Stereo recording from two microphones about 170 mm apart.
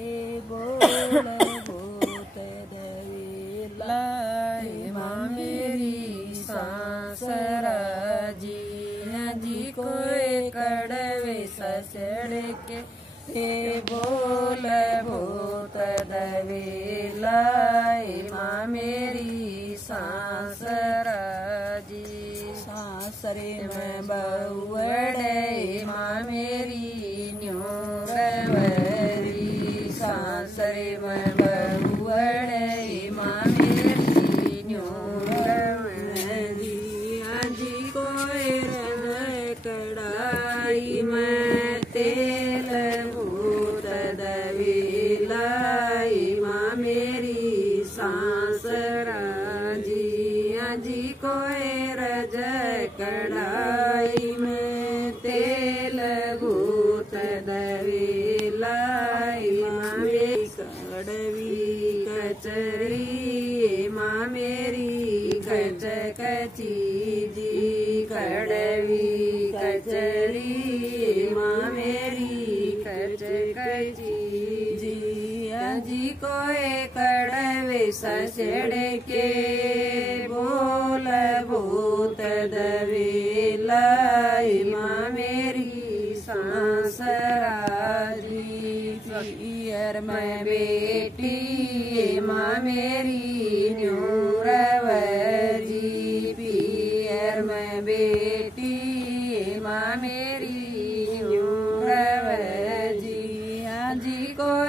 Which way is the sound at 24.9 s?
Centre (ahead or behind).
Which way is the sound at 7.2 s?
5° right (ahead or behind).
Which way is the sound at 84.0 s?
5° left (ahead or behind).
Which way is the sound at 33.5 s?
65° left (ahead or behind).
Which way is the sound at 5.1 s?
5° right (ahead or behind).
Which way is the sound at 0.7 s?
Centre (ahead or behind).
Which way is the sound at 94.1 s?
Centre (ahead or behind).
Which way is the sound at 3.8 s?
Centre (ahead or behind).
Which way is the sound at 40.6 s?
10° right (ahead or behind).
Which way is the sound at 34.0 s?
55° left (ahead or behind).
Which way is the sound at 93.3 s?
25° right (ahead or behind).